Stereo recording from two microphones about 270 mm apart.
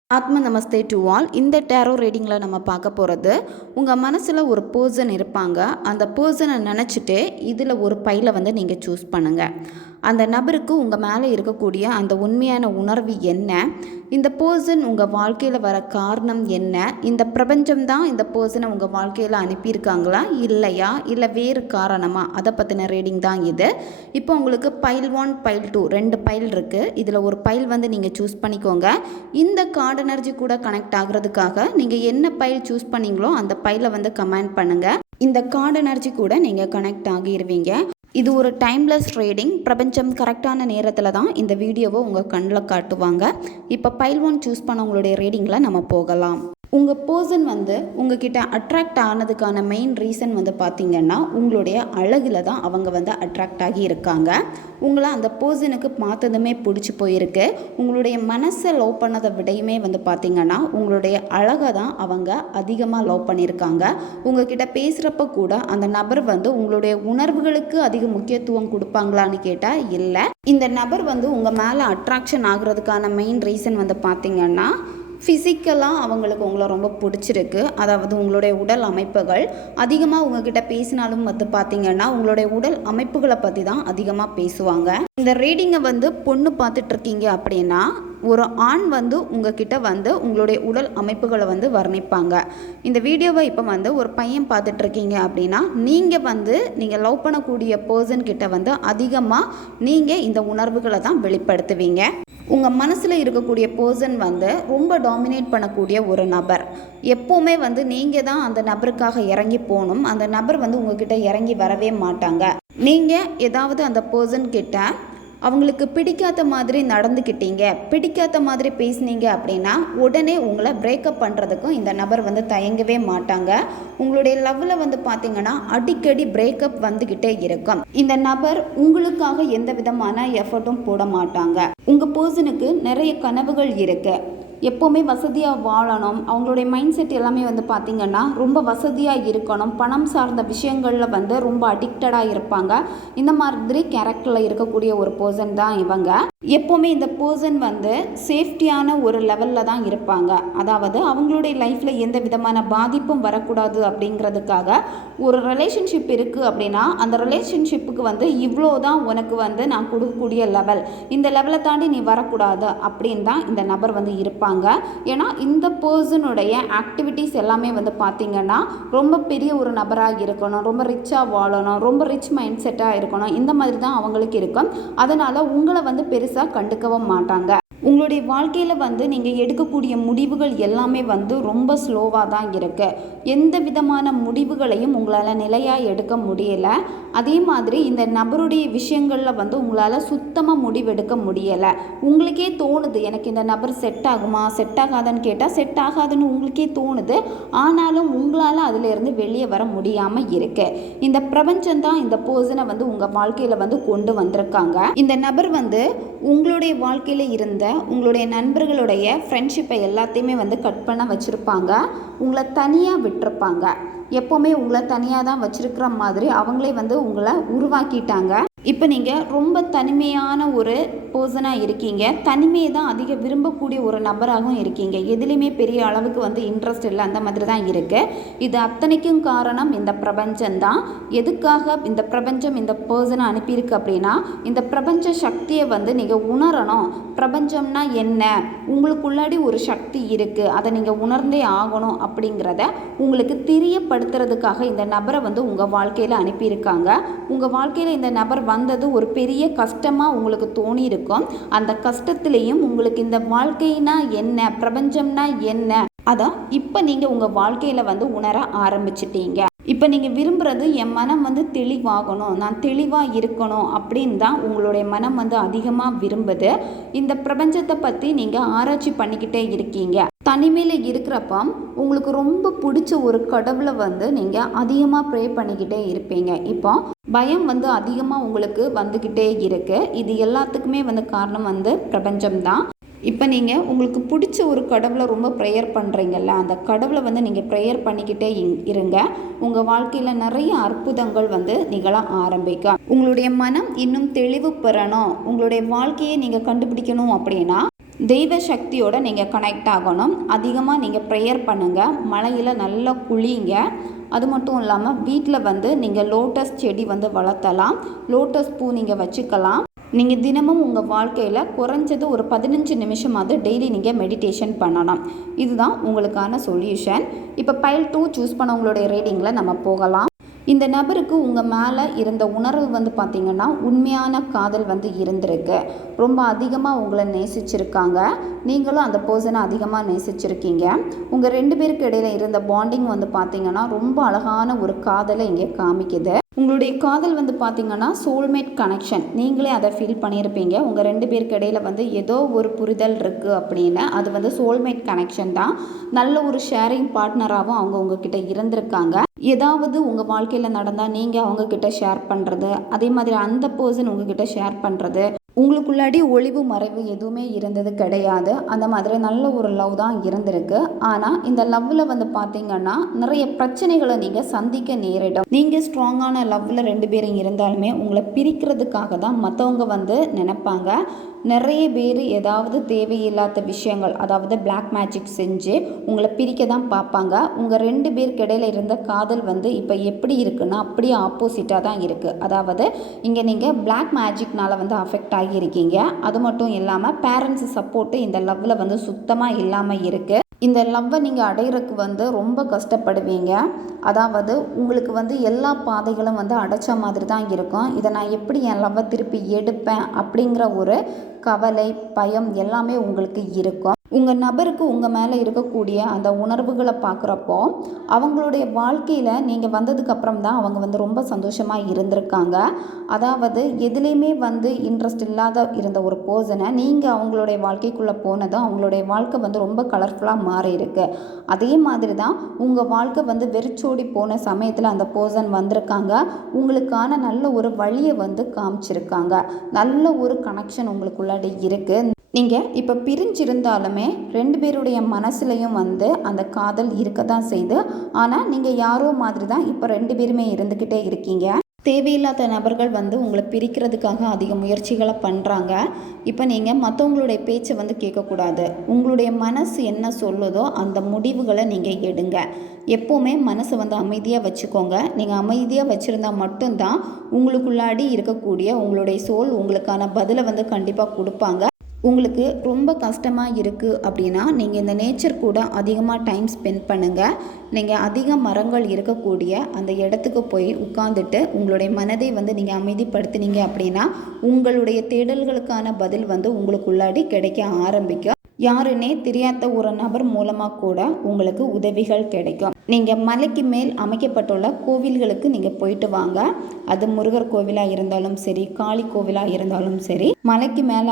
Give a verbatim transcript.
ஆத்ம நமஸ்தே to all. இந்த tarot ரீடிங்கில் நம்ம பார்க்க போகிறது, உங்கள் மனசில் ஒரு பர்சன் இருப்பாங்க. அந்த பர்சனை நினச்சிட்டு இதில் ஒரு பையில் வந்து நீங்கள் சூஸ் பண்ணுங்கள். அந்த நபருக்கு உங்கள் மேலே இருக்கக்கூடிய அந்த உண்மையான உணர்வு என்ன, இந்த பர்சன் உங்கள் வாழ்க்கையில் வர காரணம் என்ன, இந்த பிரபஞ்சம்தான் இந்த பர்சனை உங்கள் வாழ்க்கையில் அனுப்பியிருக்காங்களா இல்லையா, இல்லை வேறு காரணமா, அதை பற்றின ரீடிங் தான் இது. இப்போ உங்களுக்கு பைல் ஒன் பைல் டூ ரெண்டு பைல் இருக்குது. இதில் ஒரு பைல் வந்து நீங்கள் சூஸ் பண்ணிக்கோங்க. இந்த கார்டு எனர்ஜி கூட கனெக்ட் ஆகிறதுக்காக நீங்கள் என்ன பைல் சூஸ் பண்ணீங்களோ அந்த பைலை வந்து கமெண்ட் பண்ணுங்கள். இந்த கார்டு எனர்ஜி கூட நீங்கள் கனெக்ட் ஆகிடுவீங்க. இது ஒரு டைம்லெஸ் ரீடிங். பிரபஞ்சம் கரெக்டான நேரத்தில் தான் இந்த வீடியோவை உங்கள் கண்ணில் காட்டுவாங்க. இப்போ பைல் ஒன் சூஸ் பண்ண உங்களுடைய ரீடிங்கில் நம்ம போகலாம். உங்கள் பர்சன் வந்து உங்ககிட்ட அட்ராக்ட் ஆனதுக்கான மெயின் ரீசன் வந்து பார்த்திங்கன்னா உங்களுடைய அழகில் தான் அவங்க வந்து அட்ராக்ட் ஆகி இருக்காங்க. உங்களை அந்த பர்சனுக்கு பார்த்ததுமே பிடிச்சி போயிருக்கு. உங்களுடைய மனசை லவ் பண்ணதை விடையுமே வந்து பார்த்திங்கன்னா உங்களுடைய அழகை தான் அவங்க அதிகமாக லவ் பண்ணியிருக்காங்க. உங்ககிட்ட பேசுகிறப்ப கூட அந்த நபர் வந்து உங்களுடைய உணர்வுகளுக்கு அதிக முக்கியத்துவம் கொடுப்பாங்களான்னு கேட்டால் இல்லை. இந்த நபர் வந்து உங்கள் மேலே அட்ராக்ஷன் ஆகிறதுக்கான மெயின் ரீசன் வந்து பார்த்திங்கன்னா ஃபிசிக்கலாக அவங்களுக்கு உங்களை ரொம்ப பிடிச்சிருக்கு. அதாவது உங்களுடைய உடல் அமைப்புகள் அதிகமாக உங்ககிட்ட பேசினாலும் வந்து பார்த்திங்கன்னா உங்களுடைய உடல் அமைப்புகளை பற்றி தான் அதிகமாக பேசுவாங்க. இந்த ரீடிங்கை வந்து பொண்ணு பார்த்துட்ருக்கீங்க அப்படின்னா ஒரு ஆண் வந்து உங்ககிட்ட வந்து உங்களுடைய உடல் அமைப்புகளை வந்து வர்ணிப்பாங்க. இந்த வீடியோவை இப்போ வந்து ஒரு பையன் பார்த்துட்ருக்கீங்க அப்படின்னா நீங்கள் வந்து நீங்கள் லவ் பண்ணக்கூடிய பர்சன் கிட்ட வந்து அதிகமாக நீங்கள் இந்த உணர்வுகளை தான் வெளிப்படுத்துவீங்க. உங்கள் மனசில் இருக்கக்கூடிய பர்சன் வந்து ரொம்ப டாமினேட் பண்ணக்கூடிய ஒரு நபர். எப்போவுமே வந்து நீங்கள் தான் அந்த நபருக்காக இறங்கி போகணும். அந்த நபர் வந்து உங்ககிட்ட இறங்கி வரவே மாட்டாங்க. நீங்கள் ஏதாவது அந்த பர்சன் கிட்ட அவங்களுக்கு பிடிக்காத மாதிரி நடந்துக்கிட்டீங்க, பிடிக்காத மாதிரி பேசுனீங்க அப்படின்னா உடனே உங்களை பிரேக்கப் பண்ணுறதுக்கும் இந்த நபர் வந்து தயங்கவே மாட்டாங்க. உங்களுடைய லவ்வில் வந்து பார்த்திங்கன்னா அடிக்கடி பிரேக்கப் வந்துக்கிட்டே இருக்கும். இந்த நபர் உங்களுக்காக எந்த விதமான எஃபர்ட்டும் போட மாட்டாங்க. உங்கள் பர்சனுக்கு நிறைய கனவுகள் இருக்குது. எப்போவுமே வசதியாக வாழணும். அவங்களுடைய மைண்ட் செட் எல்லாமே வந்து பார்த்திங்கன்னா ரொம்ப வசதியாக இருக்கணும். பணம் சார்ந்த விஷயங்களில் வந்து ரொம்ப அடிக்டடாக இருப்பாங்க. இந்த மாதிரி கேரக்டரில் இருக்கக்கூடிய ஒரு பர்சன் தான் இவங்க. எப்போவுமே இந்த பர்சன் வந்து சேஃப்டியான ஒரு லெவலில் தான் இருப்பாங்க. அதாவது அவங்களுடைய லைஃப்பில் எந்த விதமான பாதிப்பும் வரக்கூடாது அப்படிங்கிறதுக்காக ஒரு ரிலேஷன்ஷிப் இருக்குது அப்படின்னா அந்த ரிலேஷன்ஷிப்புக்கு வந்து இவ்வளோ தான் உனக்கு வந்து நான் கொடுக்கக்கூடிய லெவல், இந்த லெவலை தாண்டி நீ வரக்கூடாது அப்படின்னு தான் இந்த நபர் வந்து இருப்பாங்க. ஏன்னா இந்த பர்சனுடைய ஆக்டிவிட்டீஸ் எல்லாமே வந்து பார்த்திங்கன்னா ரொம்ப பெரிய ஒரு நபராக இருக்கணும், ரொம்ப ரிச்சாக வாழணும், ரொம்ப ரிச் மைண்ட் செட்டாக இருக்கணும், இந்த மாதிரி தான் அவங்களுக்கு இருக்கும். அதனால் உங்களை வந்து பெருசாக கண்டுக்கவும் மாட்டாங்க. உங்களுடைய வாழ்க்கையில் வந்து நீங்கள் எடுக்கக்கூடிய முடிவுகள் எல்லாமே வந்து ரொம்ப ஸ்லோவாக தான் இருக்குது. எந்த விதமான முடிவுகளையும் உங்களால் நிலையாக எடுக்க முடியலை. அதே மாதிரி இந்த நபருடைய விஷயங்களில் வந்து உங்களால் சுத்தமாக முடிவெடுக்க முடியலை. உங்களுக்கே தோணுது எனக்கு இந்த நபர் செட் ஆகுமா, செட் ஆகாதான்னு கேட்டால் செட் ஆகாதுன்னு உங்களுக்கே தோணுது. ஆனாலும் உங்களால் அதிலிருந்து வெளியே வர முடியாமல் இருக்குது. இந்த பிரபஞ்சம் தான் இந்த பர்சனை வந்து உங்கள் வாழ்க்கையில் வந்து கொண்டு வந்திருக்காங்க. இந்த நபர் வந்து உங்களுடைய வாழ்க்கையில் இருந்த உங்களுடைய நண்பர்களுடைய ஃப்ரெண்ட்ஷிப்பை எல்லாத்தையுமே வந்து கட் பண்ண வச்சுருப்பாங்க. உங்களை தனியாக விட்டுருப்பாங்க. எப்போவுமே உங்களை தனியாக தான் வச்சுருக்கிற மாதிரி அவங்களே வந்து உங்களை உருவாக்கிட்டாங்க. இப்போ நீங்கள் ரொம்ப தனிமையான ஒரு பர்சனாக இருக்கீங்க. தனிமையை தான் அதிக விரும்பக்கூடிய ஒரு நபராகவும் இருக்கீங்க. எதுலேயுமே பெரிய அளவுக்கு வந்து இன்ட்ரெஸ்ட் இல்லை, அந்த மாதிரி தான் இருக்குது. இது அத்தனைக்கும் காரணம் இந்த பிரபஞ்சம்தான். எதுக்காக இந்த பிரபஞ்சம் இந்த பர்சனை அனுப்பியிருக்கு அப்படின்னா இந்த பிரபஞ்ச சக்தியை வந்து நீங்கள் உணரணும். பிரபஞ்சம்னா என்ன, உங்களுக்குள்ளாடி ஒரு சக்தி இருக்குது, அதை நீங்கள் உணர்ந்தே ஆகணும் அப்படிங்கிறத உங்களுக்கு தெரியப்படுத்துறதுக்காக இந்த நபரை வந்து உங்கள் வாழ்க்கையில் அனுப்பியிருக்காங்க. உங்கள் வாழ்க்கையில் இந்த நபர் வந்தது ஒரு பெரிய கஷ்டமாக உங்களுக்கு தோணி இருக்கும். அந்த கஷ்டத்துலேயும் உங்களுக்கு இந்த வாழ்க்கைனா என்ன, பிரபஞ்சம்னா என்ன, அதான் இப்போ நீங்கள் உங்கள் வாழ்க்கையில் வந்து உணர ஆரம்பிச்சிட்டீங்க. இப்போ நீங்கள் விரும்புகிறது என் மனம் வந்து தெளிவாகணும், நான் தெளிவாக இருக்கணும் அப்படின்னு தான் உங்களுடைய மனம் வந்து அதிகமாக விரும்புது. இந்த பிரபஞ்சத்தை பற்றி நீங்கள் ஆராய்ச்சி பண்ணிக்கிட்டே இருக்கீங்க. தனிமையில் இருக்கிறப்ப உங்களுக்கு ரொம்ப பிடிச்ச ஒரு கடவுளை வந்து நீங்கள் அதிகமாக ப்ரே பண்ணிக்கிட்டே இருப்பீங்க. இப்போ பயம் வந்து அதிகமாக உங்களுக்கு வந்துக்கிட்டே இருக்குது. இது எல்லாத்துக்குமே வந்து காரணம் வந்து பிரபஞ்சம்தான். இப்போ நீங்கள் உங்களுக்கு பிடிச்ச ஒரு கடவுளை ரொம்ப ப்ரேயர் பண்ணுறீங்கல்ல, அந்த கடவுளை வந்து நீங்கள் ப்ரேயர் பண்ணிக்கிட்டே இருங்க. உங்கள் வாழ்க்கையில் நிறைய அற்புதங்கள் வந்து நிகழ ஆரம்பிக்கும். உங்களுடைய மனம் இன்னும் தெளிவு பெறணும், உங்களுடைய வாழ்க்கையை நீங்கள் கண்டுபிடிக்கணும் அப்படின்னா தெய்வ சக்தியோட நீங்கள் கனெக்ட் ஆகணும். அதிகமாக நீங்கள் ப்ரேயர் பண்ணுங்கள், மழையில் நல்லா குளிங்க. அது மட்டும் இல்லாமல் வீட்டில் வந்து நீங்கள் லோட்டஸ் செடி வந்து வளர்த்தலாம், லோட்டஸ் பூ நீங்கள் வச்சுக்கலாம். நீங்கள் தினமும் உங்கள் வாழ்க்கையில் குறைஞ்சது ஒரு பதினஞ்சு நிமிஷமாவது டெய்லி நீங்கள் மெடிடேஷன் பண்ணலாம். இதுதான் உங்களுக்கான சொல்யூஷன். இப்போ பைல் டூ சூஸ் பண்ணவங்களுடைய ரீடிங்கில் நம்ம போகலாம். இந்த நபருக்கு உங்கள் மேலே இருந்த உணர்வு வந்து பார்த்திங்கன்னா உண்மையான காதல் வந்து இருந்திருக்கு. ரொம்ப அதிகமாக உங்களை நேசிச்சிருக்காங்க, நீங்களும் அந்த பர்சனை அதிகமாக நேசிச்சிருக்கீங்க. உங்கள் ரெண்டு பேருக்கு இடையில இருந்த பாண்டிங் வந்து பார்த்திங்கன்னா ரொம்ப அழகான ஒரு காதலை இங்கே காமிக்குது. உங்களுடைய காதல் வந்து பார்த்திங்கன்னா சோல்மேட் கனெக்ஷன், நீங்களே அதை ஃபீல் பண்ணியிருப்பீங்க. உங்கள் ரெண்டு பேருக்கு இடையில வந்து ஏதோ ஒரு புரிதல் இருக்குது அப்படின்னு, அது வந்து சோல்மேட் கனெக்ஷன் தான். நல்ல ஒரு ஷேரிங் பார்ட்னராகவும் அவங்க உங்ககிட்ட இருந்திருக்காங்க. ஏதாவது உங்கள் வாழ்க்கையில் நடந்தால் நீங்கள் அவங்கக்கிட்ட ஷேர் பண்ணுறது, அதே மாதிரி அந்த பர்சன் உங்ககிட்ட ஷேர் பண்ணுறது, உங்களுக்குள்ளாடி ஒளிவு மறைவு எதுவுமே இருந்தது கிடையாது. அந்த மாதிரி நல்ல ஒரு லவ் தான் இருந்திருக்கு. ஆனால் இந்த லவ்வில் வந்து பார்த்திங்கன்னா நிறைய பிரச்சனைகளை நீங்கள் சந்திக்க நேரிடும். நீங்கள் ஸ்ட்ராங்கான லவ்வில் ரெண்டு பேரும் இருந்தாலுமே உங்களை பிரிக்கிறதுக்காக தான் மற்றவங்க வந்து நினைப்பாங்க. நிறைய பேர் ஏதாவது தேவையில்லாத விஷயங்கள், அதாவது பிளாக் மேஜிக் செஞ்சு உங்களை பிரிக்க தான் பார்ப்பாங்க. உங்கள் ரெண்டு பேருக்கு இடையில இருந்த காதல் வந்து இப்போ எப்படி இருக்குன்னா அப்படியே ஆப்போசிட்டாக தான் இருக்குது. அதாவது இங்கே நீங்கள் பிளாக் மேஜிக்னால் வந்து அஃபெக்ட் ஆகியிருக்கீங்க. அது மட்டும் இல்லாமல் பேரண்ட்ஸ் சப்போர்ட்டு இந்த லவ்வில் வந்து சுத்தமாக இல்லாமல் இருக்குது. இந்த லவ்வை நீங்கள் அடையிறதுக்கு வந்து ரொம்ப கஷ்டப்படுவீங்க. அதாவது உங்களுக்கு வந்து எல்லா பாதைகளும் வந்து அடைச்ச மாதிரி தான் இருக்கும். இதை நான் எப்படி என் லவ்வை திருப்பி எடுப்பேன் அப்படிங்கிற ஒரு கவலை, பயம் எல்லாமே உங்களுக்கு இருக்கும். உங்கள் நபருக்கு உங்கள் மேலே இருக்கக்கூடிய அந்த உணர்வுகளை பார்க்குறப்போ அவங்களுடைய வாழ்க்கையில் நீங்கள் வந்ததுக்கப்புறம் தான் அவங்க வந்து ரொம்ப சந்தோஷமாக இருந்திருக்காங்க. அதாவது எதுலேயுமே வந்து இன்ட்ரெஸ்ட் இல்லாத இருந்த ஒரு பர்சனை நீங்கள் அவங்களுடைய வாழ்க்கைக்குள்ளே போனதும் அவங்களுடைய வாழ்க்கை வந்து ரொம்ப கலர்ஃபுல்லாக மாறி இருக்கு. அதே மாதிரி தான் உங்கள் வாழ்க்கை வந்து வெறிச்சோடி போன சமயத்தில் அந்த பர்சன் வந்திருக்காங்க. உங்களுக்கான நல்ல ஒரு வழியை வந்து காமிச்சிருக்காங்க. நல்ல ஒரு கனெக்ஷன் உங்களுக்குள்ளாடி இருக்குது. நீங்கள் இப்போ பிரிஞ்சிருந்தாலுமே ரெண்டு பேருடைய மனசுலையும் வந்து அந்த காதல் இருக்க தான் செய்து. ஆனால் நீங்கள் யாரோ மாதிரி தான் இப்போ ரெண்டு பேருமே இருந்துக்கிட்டே இருக்கீங்க. தேவையில்லாத நபர்கள் வந்து உங்களை பிரிக்கிறதுக்காக அதிக முயற்சிகளை பண்ணுறாங்க. இப்போ நீங்கள் மற்றவங்களுடைய பேச்சை வந்து கேட்கக்கூடாது. உங்களுடைய மனசு என்ன சொல்லுதோ அந்த முடிவுகளை நீங்கள் எடுங்க. எப்போவுமே மனசை வந்து அமைதியாக வச்சுக்கோங்க. நீங்கள் அமைதியாக வச்சுருந்தால் மட்டும்தான் உங்களுக்குள்ளாடி இருக்கக்கூடிய உங்களுடைய சோல் உங்களுக்கான பதிலை வந்து கண்டிப்பாக கொடுப்பாங்க. உங்களுக்கு ரொம்ப கஷ்டமாக இருக்குது அப்படின்னா நீங்கள் இந்த நேச்சர் கூட அதிகமாக டைம் ஸ்பெண்ட் பண்ணுங்கள். நீங்கள் அதிக மரங்கள் இருக்கக்கூடிய அந்த இடத்துக்கு போய் உட்காந்துட்டு உங்களுடைய மனதை வந்து நீங்கள் அமைதிப்படுத்தினீங்க அப்படின்னா உங்களுடைய தேடல்களுக்கான பதில் வந்து உங்களுக்குள்ளாடி கிடைக்க ஆரம்பிக்கும். யாருன்னே தெரியாத ஒரு நபர் மூலமாக கூட உங்களுக்கு உதவிகள் கிடைக்கும். நீங்கள் மலைக்கு மேல் அமைக்கப்பட்டுள்ள கோவில்களுக்கு நீங்கள் போயிட்டு வாங்க. அது முருகர் கோவிலாக இருந்தாலும் சரி, காளி கோவிலாக இருந்தாலும் சரி, மலைக்கு மேலே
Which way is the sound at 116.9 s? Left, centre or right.
Right.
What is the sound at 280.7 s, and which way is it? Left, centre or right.
A woman's voice, right.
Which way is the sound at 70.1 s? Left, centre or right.
Right.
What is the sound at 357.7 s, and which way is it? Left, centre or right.
A woman's voice, centre.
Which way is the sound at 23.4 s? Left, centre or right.
Right.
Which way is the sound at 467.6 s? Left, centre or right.
Right.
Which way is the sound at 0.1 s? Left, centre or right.
Right.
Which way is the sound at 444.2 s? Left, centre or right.
Right.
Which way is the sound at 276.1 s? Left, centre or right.
Centre.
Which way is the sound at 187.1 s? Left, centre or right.
Right.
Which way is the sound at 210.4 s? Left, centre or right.
Right.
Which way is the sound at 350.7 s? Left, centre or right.
Centre.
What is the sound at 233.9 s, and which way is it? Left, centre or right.
A woman's voice, centre.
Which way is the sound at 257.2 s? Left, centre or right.
Centre.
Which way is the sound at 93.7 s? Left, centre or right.
Right.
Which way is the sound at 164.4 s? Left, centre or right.
Right.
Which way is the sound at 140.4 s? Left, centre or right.
Centre.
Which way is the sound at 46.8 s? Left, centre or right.
Centre.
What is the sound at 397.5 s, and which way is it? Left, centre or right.
A woman's voice, centre.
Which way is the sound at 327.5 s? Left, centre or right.
Centre.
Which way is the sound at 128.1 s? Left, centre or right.
Right.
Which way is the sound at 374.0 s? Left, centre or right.
Right.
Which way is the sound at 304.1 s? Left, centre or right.
Centre.